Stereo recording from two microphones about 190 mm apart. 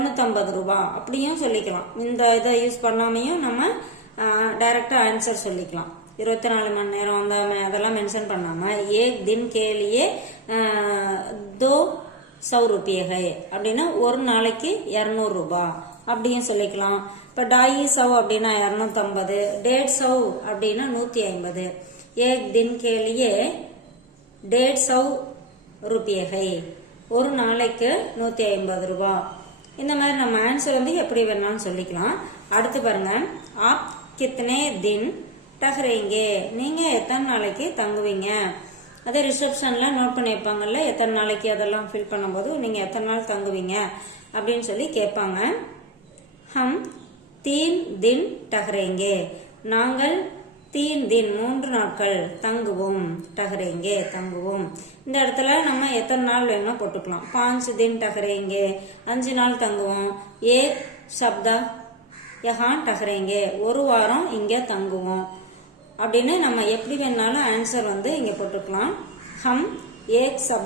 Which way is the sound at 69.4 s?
35° left (ahead or behind).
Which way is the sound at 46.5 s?
40° left (ahead or behind).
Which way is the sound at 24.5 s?
45° left (ahead or behind).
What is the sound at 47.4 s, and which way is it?
A woman's voice, 35° left (ahead or behind).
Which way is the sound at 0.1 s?
35° left (ahead or behind).